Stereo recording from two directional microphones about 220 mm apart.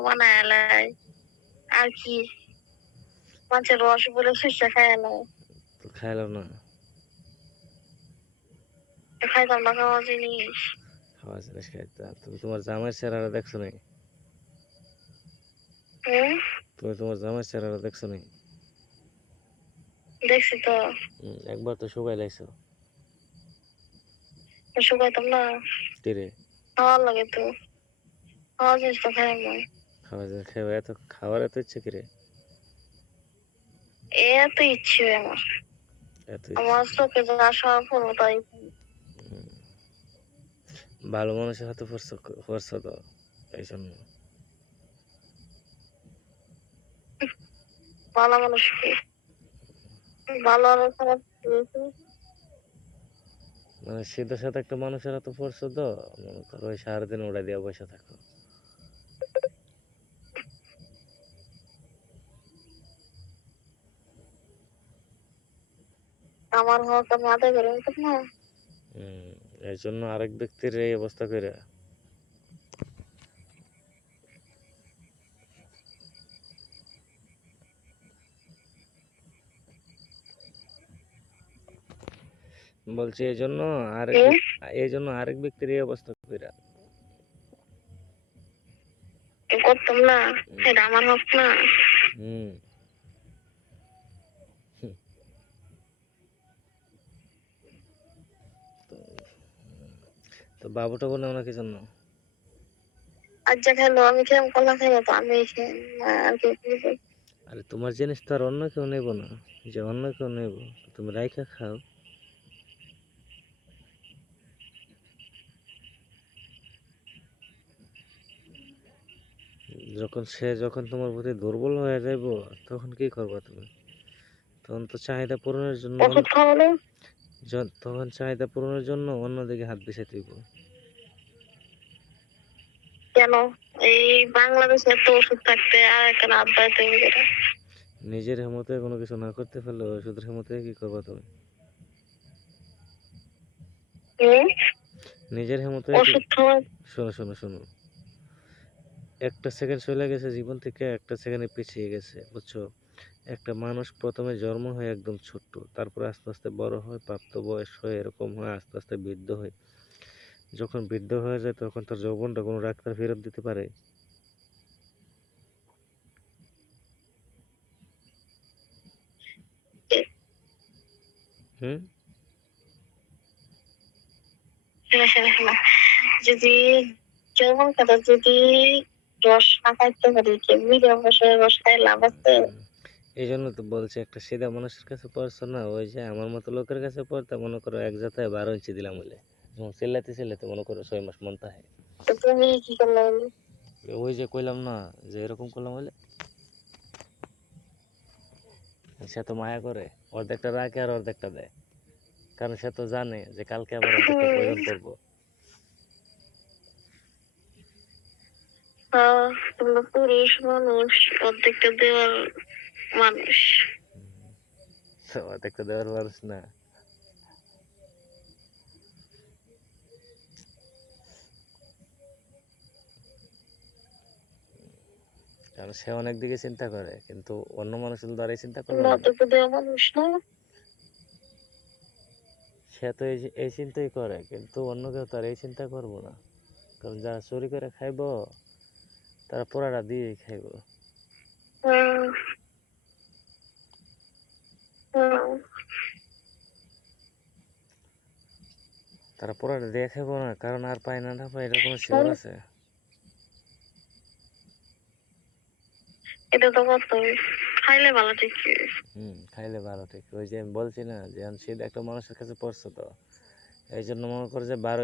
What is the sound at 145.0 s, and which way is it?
A man's voice, centre (ahead or behind).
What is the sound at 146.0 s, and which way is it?
Speech, 25° left (ahead or behind).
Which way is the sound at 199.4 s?
25° left (ahead or behind).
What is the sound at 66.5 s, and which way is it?
Speech, 40° left (ahead or behind).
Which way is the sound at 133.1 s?
35° left (ahead or behind).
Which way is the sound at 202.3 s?
10° left (ahead or behind).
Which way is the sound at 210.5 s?
35° left (ahead or behind).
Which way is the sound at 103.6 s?
35° left (ahead or behind).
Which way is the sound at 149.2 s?
Centre (ahead or behind).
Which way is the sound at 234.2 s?
20° left (ahead or behind).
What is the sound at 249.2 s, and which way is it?
Speech, 15° left (ahead or behind).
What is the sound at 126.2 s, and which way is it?
Speech, 35° left (ahead or behind).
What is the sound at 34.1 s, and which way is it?
Speech, 35° left (ahead or behind).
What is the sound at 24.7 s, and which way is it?
Speech, 35° left (ahead or behind).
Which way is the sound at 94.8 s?
5° right (ahead or behind).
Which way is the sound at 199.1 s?
5° left (ahead or behind).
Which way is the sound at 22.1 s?
5° right (ahead or behind).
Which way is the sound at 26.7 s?
40° left (ahead or behind).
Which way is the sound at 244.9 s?
35° left (ahead or behind).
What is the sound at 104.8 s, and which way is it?
Speech, 30° left (ahead or behind).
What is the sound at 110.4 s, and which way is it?
Speech, 5° left (ahead or behind).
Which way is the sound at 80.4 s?
30° left (ahead or behind).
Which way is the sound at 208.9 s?
35° left (ahead or behind).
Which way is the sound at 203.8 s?
35° left (ahead or behind).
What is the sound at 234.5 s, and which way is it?
Speech, 5° left (ahead or behind).